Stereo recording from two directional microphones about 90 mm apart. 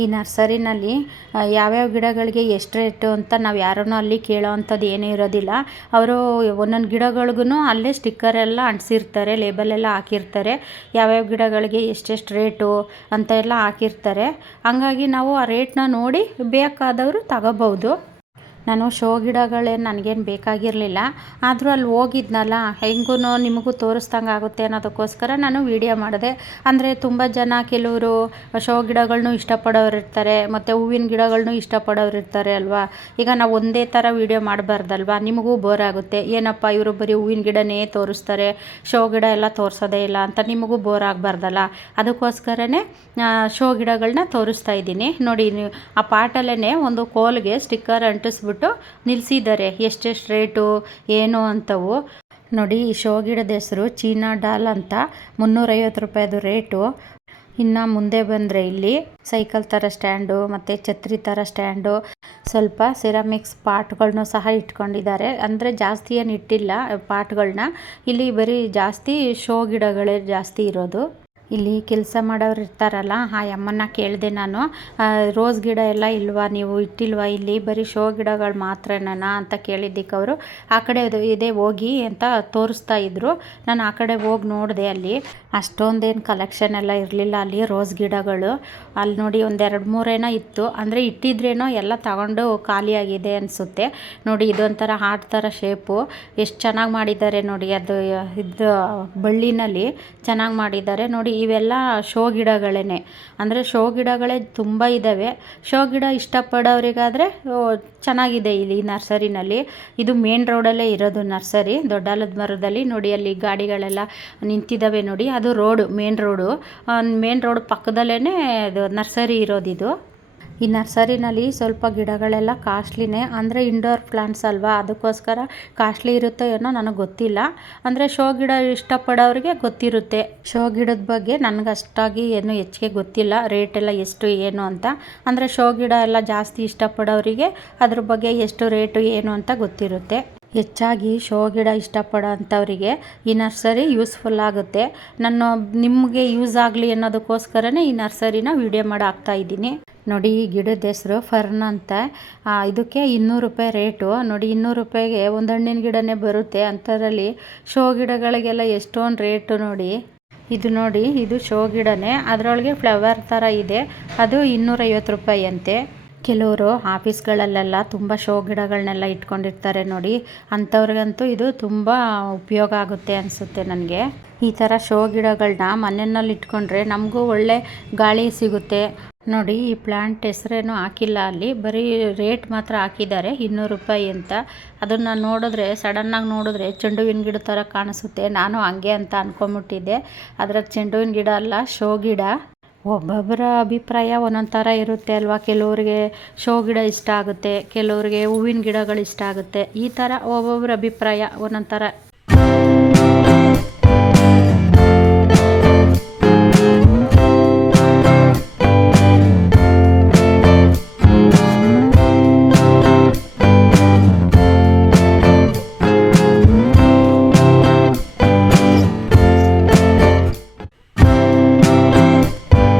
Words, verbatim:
ಈ ನರ್ಸರಿನಲ್ಲಿ ಯಾವ್ಯಾವ ಗಿಡಗಳಿಗೆ ಎಷ್ಟು ರೇಟು ಅಂತ ನಾವು ಯಾರನ್ನೂ ಅಲ್ಲಿ ಕೇಳೋ ಅಂಥದ್ದು ಏನೂ ಇರೋದಿಲ್ಲ. ಅವರು ಒಂದೊಂದು ಗಿಡಗಳಿಗೂ ಅಲ್ಲೇ ಸ್ಟಿಕ್ಕರ್ ಎಲ್ಲ ಅಂಟಿಸಿರ್ತಾರೆ, ಲೇಬಲ್ ಎಲ್ಲ ಹಾಕಿರ್ತಾರೆ, ಯಾವ್ಯಾವ ಗಿಡಗಳಿಗೆ ಎಷ್ಟೆಷ್ಟು ರೇಟು ಅಂತ ಎಲ್ಲ ಹಾಕಿರ್ತಾರೆ. ಹಂಗಾಗಿ ನಾವು ಆ ರೇಟ್ನ ನೋಡಿ ಬೇಕಾದವರು ತಗೋಬೋದು. ನಾನು ಶೋ ಗಿಡಗಳೇನು ನನಗೇನು ಬೇಕಾಗಿರಲಿಲ್ಲ, ಆದರೂ ಅಲ್ಲಿ ಹೋಗಿದ್ನಲ್ಲ ಹೆಂಗೂ ನಿಮಗೂ ತೋರಿಸ್ದಂಗೆ ಆಗುತ್ತೆ ಅನ್ನೋದಕ್ಕೋಸ್ಕರ ನಾನು ವಿಡಿಯೋ ಮಾಡಿದೆ. ಅಂದರೆ ತುಂಬ ಜನ ಕೆಲವರು ಶೋ ಗಿಡಗಳನ್ನೂ ಇಷ್ಟಪಡೋರು ಇರ್ತಾರೆ, ಮತ್ತು ಹೂವಿನ ಗಿಡಗಳನ್ನೂ ಇಷ್ಟಪಡೋರು ಇರ್ತಾರೆ ಅಲ್ವಾ. ಈಗ ನಾವು ಒಂದೇ ಥರ ವಿಡಿಯೋ ಮಾಡಬಾರ್ದಲ್ವ, ನಿಮಗೂ ಬೋರ್ ಆಗುತ್ತೆ. ಏನಪ್ಪ ಇವರು ಬರೀ ಹೂವಿನ ಗಿಡನೇ ತೋರಿಸ್ತಾರೆ, ಶೋ ಗಿಡ ಎಲ್ಲ ತೋರಿಸೋದೇ ಇಲ್ಲ ಅಂತ ನಿಮಗೂ ಬೋರ್ ಆಗಬಾರ್ದಲ್ಲ. ಅದಕ್ಕೋಸ್ಕರನೇ ಶೋ ಗಿಡಗಳನ್ನ ತೋರಿಸ್ತಾ ಇದ್ದೀನಿ. ನೋಡಿ, ಆ ಪಾಟಲ್ಲೇ ಒಂದು ಕೋಲ್ಗೆ ಸ್ಟಿಕ್ಕರ್ ಅಂಟಿಸ್ಬಿಟ್ಟು ನಿಲ್ಲಿಸಿದ್ದಾರೆ ಎಷ್ಟೆಷ್ಟು ರೇಟು ಏನು ಅಂತವು. ನೋಡಿ, ಈ ಶೋ ಗಿಡದ ಹೆಸರು ಚೀನಾ ಡಾಲ್ ಅಂತ, ಮುನ್ನೂರೈವತ್ತು ರೂಪಾಯಿದು ರೇಟು. ಇನ್ನು ಮುಂದೆ ಬಂದರೆ ಇಲ್ಲಿ ಸೈಕಲ್ ಥರ ಸ್ಟ್ಯಾಂಡು ಮತ್ತು ಛತ್ರಿ ಥರ ಸ್ಟ್ಯಾಂಡು, ಸ್ವಲ್ಪ ಸಿರಾಮಿಕ್ಸ್ ಪಾಟ್ಗಳನ್ನೂ ಸಹ ಇಟ್ಕೊಂಡಿದ್ದಾರೆ. ಅಂದರೆ ಜಾಸ್ತಿ ಏನು ಇಟ್ಟಿಲ್ಲ ಪಾಟ್ಗಳನ್ನ. ಇಲ್ಲಿ ಬರೀ ಜಾಸ್ತಿ ಶೋ ಗಿಡಗಳೇ ಜಾಸ್ತಿ ಇರೋದು. ಇಲ್ಲಿ ಕೆಲಸ ಮಾಡೋರು ಇರ್ತಾರಲ್ಲ, ಆ ಅಮ್ಮನ್ನ ಕೇಳಿದೆ ನಾನು, ರೋಸ್ ಗಿಡ ಎಲ್ಲ ಇಲ್ವಾ, ನೀವು ಇಟ್ಟಿಲ್ವಾ ಇಲ್ಲಿ, ಬರೀ ಶೋ ಗಿಡಗಳು ಮಾತ್ರನಾ ಅಂತ ಕೇಳಿದ್ದಕ್ಕೆ ಅವರು ಆ ಕಡೆ ಇದೆ ಹೋಗಿ ಅಂತ ತೋರಿಸ್ತಾ ಇದ್ರು. ನಾನು ಆ ಕಡೆ ಹೋಗಿ ನೋಡಿದೆ. ಅಲ್ಲಿ ಅಷ್ಟೊಂದೇನು ಕಲೆಕ್ಷನ್ ಎಲ್ಲ ಇರಲಿಲ್ಲ ಅಲ್ಲಿ ರೋಸ್ ಗಿಡಗಳು. ಅಲ್ಲಿ ನೋಡಿ ಒಂದೆರಡು ಮೂರೇನೋ ಇತ್ತು, ಅಂದರೆ ಇಟ್ಟಿದ್ರೇನೋ ಎಲ್ಲ ತಗೊಂಡು ಖಾಲಿಯಾಗಿದೆ ಅನಿಸುತ್ತೆ. ನೋಡಿ, ಇದೊಂಥರ ಹಾರ್ಟ್ ಥರ ಶೇಪು, ಎಷ್ಟು ಚೆನ್ನಾಗಿ ಮಾಡಿದ್ದಾರೆ ನೋಡಿ. ಅದು ಇದು ಬಳ್ಳಿನಲ್ಲಿ ಚೆನ್ನಾಗಿ ಮಾಡಿದ್ದಾರೆ ನೋಡಿ. ಇವೆಲ್ಲ ಶೋ ಗಿಡಗಳೇ, ಅಂದರೆ ಶೋ ಗಿಡಗಳೇ ತುಂಬ ಇದ್ದಾವೆ. ಶೋ ಗಿಡ ಇಷ್ಟಪಡೋರಿಗಾದರೆ ಚೆನ್ನಾಗಿದೆ ಇಲ್ಲಿ ನರ್ಸರಿನಲ್ಲಿ. ಇದು ಮೇನ್ ರೋಡಲ್ಲೇ ಇರೋದು ನರ್ಸರಿ, ದೊಡ್ಡಾಲದ ಮರದಲ್ಲಿ. ನೋಡಿ, ಅಲ್ಲಿ ಗಾಡಿಗಳೆಲ್ಲ ನಿಂತಿದ್ದಾವೆ ನೋಡಿ, ಅದು road, main road. Main road ಪಕ್ಕದಲ್ಲೇ ಇದು ನರ್ಸರಿ ಇರೋದಿದು. ಈ ನರ್ಸರಿನಲ್ಲಿ ಸ್ವಲ್ಪ ಗಿಡಗಳೆಲ್ಲ ಕಾಸ್ಟ್ಲಿನೇ, ಅಂದರೆ ಇಂಡೋರ್ ಪ್ಲಾಂಟ್ಸ್ ಅಲ್ವಾ, ಅದಕ್ಕೋಸ್ಕರ ಕಾಸ್ಟ್ಲಿ ಇರುತ್ತೋ ಏನೋ ನನಗೆ ಗೊತ್ತಿಲ್ಲ. ಅಂದರೆ ಶೋ ಗಿಡ ಇಷ್ಟಪಡೋರಿಗೆ ಗೊತ್ತಿರುತ್ತೆ. ಶೋ ಗಿಡದ ಬಗ್ಗೆ ನನಗೆ ಅಷ್ಟಾಗಿ ಏನು ಹೆಚ್ಚಿಗೆ ಗೊತ್ತಿಲ್ಲ, ರೇಟೆಲ್ಲ ಎಷ್ಟು ಏನು ಅಂತ. ಅಂದರೆ ಶೋ ಗಿಡ ಎಲ್ಲ ಜಾಸ್ತಿ ಇಷ್ಟಪಡೋರಿಗೆ ಅದ್ರ ಬಗ್ಗೆ ಎಷ್ಟು ರೇಟು ಏನು ಅಂತ ಗೊತ್ತಿರುತ್ತೆ. ಹೆಚ್ಚಾಗಿ ಶೋ ಗಿಡ ಇಷ್ಟಪಡೋ ಅಂಥವರಿಗೆ ಈ ನರ್ಸರಿ ಯೂಸ್ಫುಲ್ ಆಗುತ್ತೆ. ನಾನು ನಿಮಗೆ ಯೂಸ್ ಆಗಲಿ ಅನ್ನೋದಕ್ಕೋಸ್ಕರನೇ ಈ ನರ್ಸರಿನ ವಿಡಿಯೋ ಮಾಡಿ ಹಾಕ್ತಾ ಇದ್ದೀನಿ. ನೋಡಿ, ಈ ಗಿಡದ ಹೆಸರು ಫರ್ನ್ ಅಂತ. ಇದಕ್ಕೆ ಇನ್ನೂರು ರೂಪಾಯಿ ರೇಟು. ನೋಡಿ, ಇನ್ನೂರು ರೂಪಾಯಿಗೆ ಒಂದು ಹಣ್ಣಿನ ಗಿಡನೇ ಬರುತ್ತೆ. ಅಂಥದ್ರಲ್ಲಿ ಶೋ ಗಿಡಗಳಿಗೆಲ್ಲ ಎಷ್ಟೊಂದು ರೇಟು ನೋಡಿ. ಇದು ನೋಡಿ, ಇದು ಶೋ ಗಿಡನೇ, ಅದರೊಳಗೆ ಫ್ಲವರ್ ಥರ ಇದೆ, ಅದು ಇನ್ನೂರೈವತ್ತು ರೂಪಾಯಿ ಅಂತೆ. ಕೆಲವರು ಆಫೀಸ್ಗಳಲ್ಲೆಲ್ಲ ತುಂಬ ಶೋ ಗಿಡಗಳನ್ನೆಲ್ಲ ಇಟ್ಕೊಂಡಿರ್ತಾರೆ ನೋಡಿ, ಅಂಥವ್ರಿಗಂತೂ ಇದು ತುಂಬ ಉಪಯೋಗ ಆಗುತ್ತೆ ಅನಿಸುತ್ತೆ ನನಗೆ. ಈ ಥರ ಶೋ ಗಿಡಗಳನ್ನ ಮನೆಯಲ್ಲಿ ಇಟ್ಕೊಂಡ್ರೆ ನಮಗೂ ಒಳ್ಳೆ ಗಾಳಿ ಸಿಗುತ್ತೆ. ನೋಡಿ, ಈ ಪ್ಲಾಂಟ್ ಹೆಸರೇನು ಹಾಕಿಲ್ಲ ಅಲ್ಲಿ, ಬರೀ ರೇಟ್ ಮಾತ್ರ ಹಾಕಿದ್ದಾರೆ ಇನ್ನೂರು ರೂಪಾಯಿ ಅಂತ. ಅದನ್ನು ನೋಡಿದ್ರೆ ಸಡನ್ನಾಗಿ ನೋಡಿದ್ರೆ ಚೆಂಡು ಹೂವಿನ ಗಿಡ ಥರ ಕಾಣಿಸುತ್ತೆ. ನಾನು ಹಂಗೆ ಅಂತ ಅಂದ್ಕೊಂಬಿಟ್ಟಿದ್ದೆ, ಅದರ ಚೆಂಡು ಹೂವಿನ ಗಿಡ ಅಲ್ಲ, ಶೋ ಗಿಡ. ಒಬ್ಬೊಬ್ಬರ ಅಭಿಪ್ರಾಯ ಒಂದೊಂದು ಥರ ಇರುತ್ತೆ ಅಲ್ವಾ. ಕೆಲವ್ರಿಗೆ ಶೋ ಗಿಡ ಇಷ್ಟ ಆಗುತ್ತೆ, ಕೆಲವ್ರಿಗೆ ಹೂವಿನ ಗಿಡಗಳು ಇಷ್ಟ ಆಗುತ್ತೆ. ಈ ಥರ ಒಬ್ಬೊಬ್ಬರ ಅಭಿಪ್ರಾಯ ಒಂದೊಂದು ಥರ.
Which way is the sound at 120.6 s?
40° right (ahead or behind).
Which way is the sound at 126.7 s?
20° right (ahead or behind).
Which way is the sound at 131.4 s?
20° right (ahead or behind).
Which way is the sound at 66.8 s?
25° right (ahead or behind).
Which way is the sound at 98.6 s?
20° right (ahead or behind).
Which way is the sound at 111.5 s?
30° right (ahead or behind).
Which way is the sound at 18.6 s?
35° right (ahead or behind).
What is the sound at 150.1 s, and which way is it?
A woman's voice, 40° right (ahead or behind).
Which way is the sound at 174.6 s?
35° right (ahead or behind).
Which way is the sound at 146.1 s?
25° right (ahead or behind).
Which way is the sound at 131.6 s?
35° right (ahead or behind).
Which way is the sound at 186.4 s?
20° right (ahead or behind).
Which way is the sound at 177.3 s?
15° right (ahead or behind).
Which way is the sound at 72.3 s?
25° right (ahead or behind).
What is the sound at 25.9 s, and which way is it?
A woman's voice, 35° right (ahead or behind).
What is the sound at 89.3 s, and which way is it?
A woman's voice, 20° right (ahead or behind).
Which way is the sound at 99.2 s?
35° right (ahead or behind).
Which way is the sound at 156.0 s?
30° right (ahead or behind).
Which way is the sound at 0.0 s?
40° right (ahead or behind).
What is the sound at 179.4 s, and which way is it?
A woman's voice, 30° right (ahead or behind).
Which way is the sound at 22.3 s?
35° right (ahead or behind).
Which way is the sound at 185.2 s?
5° right (ahead or behind).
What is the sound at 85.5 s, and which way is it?
A woman's voice, 40° right (ahead or behind).